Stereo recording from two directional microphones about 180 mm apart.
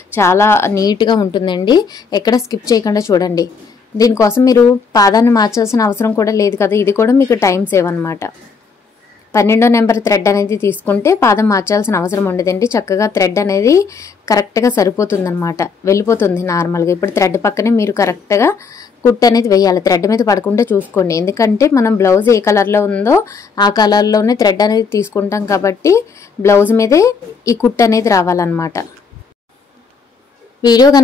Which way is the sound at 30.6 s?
20° left (ahead or behind).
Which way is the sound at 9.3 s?
15° left (ahead or behind).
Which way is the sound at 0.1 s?
15° left (ahead or behind).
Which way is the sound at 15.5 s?
15° left (ahead or behind).